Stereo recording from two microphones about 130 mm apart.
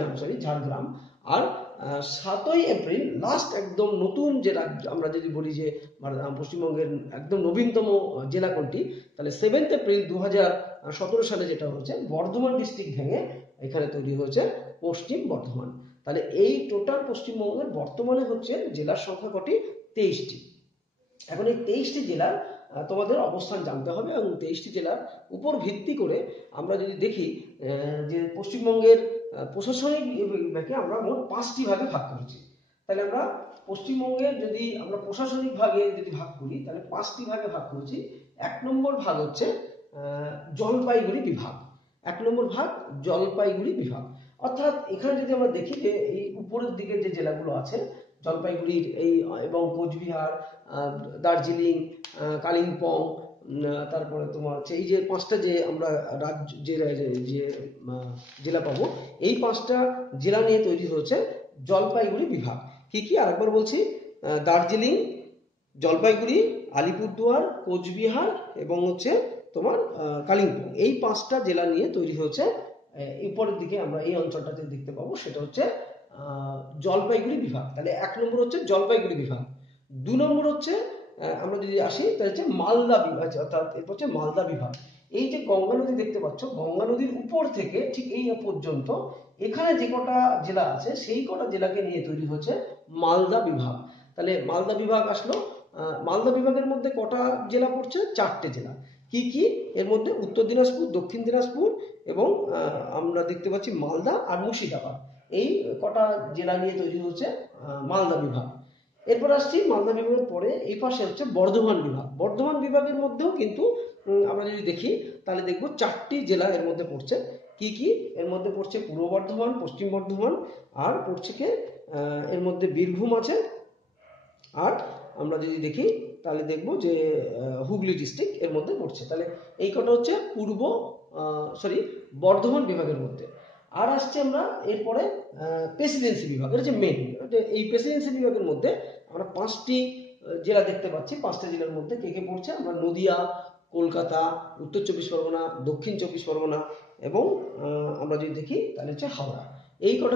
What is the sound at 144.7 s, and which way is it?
A man's voice, 45° left (ahead or behind).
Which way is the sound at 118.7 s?
45° left (ahead or behind).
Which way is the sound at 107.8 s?
40° left (ahead or behind).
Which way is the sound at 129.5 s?
55° left (ahead or behind).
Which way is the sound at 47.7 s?
20° left (ahead or behind).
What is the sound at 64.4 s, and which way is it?
A man's voice, 50° left (ahead or behind).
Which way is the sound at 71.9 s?
40° left (ahead or behind).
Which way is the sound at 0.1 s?
40° left (ahead or behind).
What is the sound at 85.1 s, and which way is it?
Speech, 30° left (ahead or behind).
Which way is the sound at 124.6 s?
45° left (ahead or behind).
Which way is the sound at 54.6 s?
40° left (ahead or behind).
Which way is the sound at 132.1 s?
40° left (ahead or behind).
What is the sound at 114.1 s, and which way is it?
A man's voice, 40° left (ahead or behind).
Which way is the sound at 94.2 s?
35° left (ahead or behind).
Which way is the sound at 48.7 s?
45° left (ahead or behind).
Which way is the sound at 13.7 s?
40° left (ahead or behind).